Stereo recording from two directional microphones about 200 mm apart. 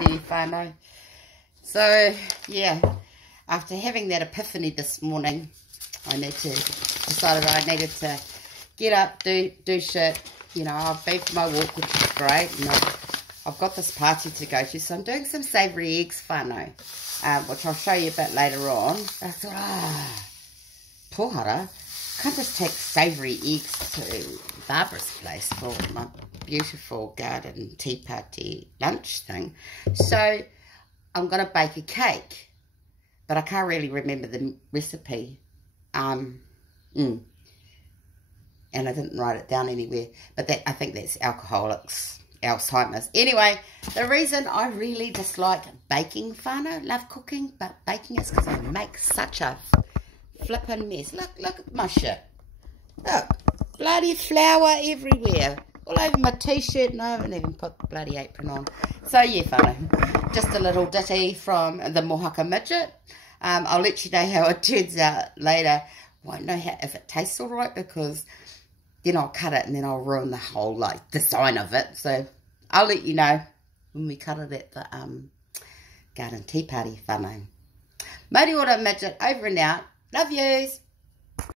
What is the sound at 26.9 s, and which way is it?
Speech, 5° right (ahead or behind).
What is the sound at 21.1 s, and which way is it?
Speech, 10° right (ahead or behind).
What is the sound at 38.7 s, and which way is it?
Speech, 10° right (ahead or behind).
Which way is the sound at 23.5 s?
15° left (ahead or behind).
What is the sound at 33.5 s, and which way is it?
Speech, 10° right (ahead or behind).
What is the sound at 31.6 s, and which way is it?
A woman's voice, 20° left (ahead or behind).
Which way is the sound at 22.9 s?
5° right (ahead or behind).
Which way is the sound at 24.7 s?
10° right (ahead or behind).